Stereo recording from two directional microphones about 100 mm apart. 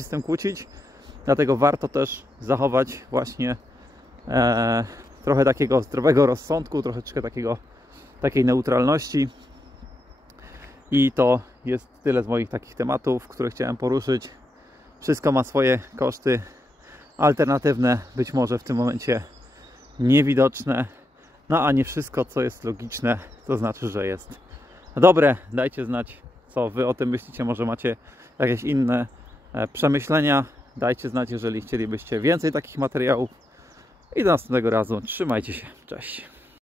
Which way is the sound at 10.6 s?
25° right (ahead or behind).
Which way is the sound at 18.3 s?
30° right (ahead or behind).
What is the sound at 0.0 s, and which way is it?
Speech, 30° right (ahead or behind).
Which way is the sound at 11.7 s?
20° right (ahead or behind).